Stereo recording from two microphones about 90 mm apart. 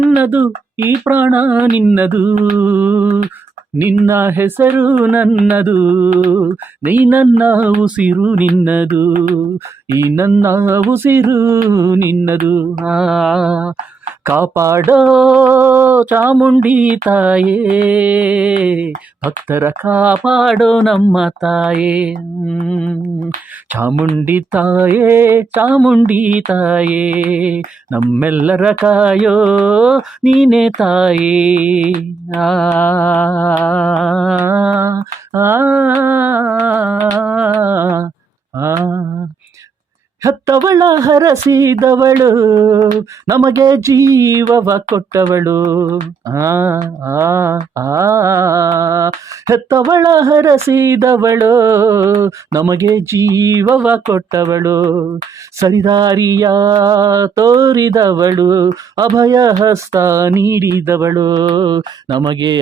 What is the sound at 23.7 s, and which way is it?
Mantra, 20° right (ahead or behind).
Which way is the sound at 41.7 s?
30° right (ahead or behind).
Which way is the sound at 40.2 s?
35° right (ahead or behind).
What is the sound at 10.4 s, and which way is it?
Music, 30° right (ahead or behind).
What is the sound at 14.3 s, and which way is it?
Music, 25° right (ahead or behind).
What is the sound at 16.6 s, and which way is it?
Mantra, 15° right (ahead or behind).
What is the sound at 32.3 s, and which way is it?
Mantra, 5° left (ahead or behind).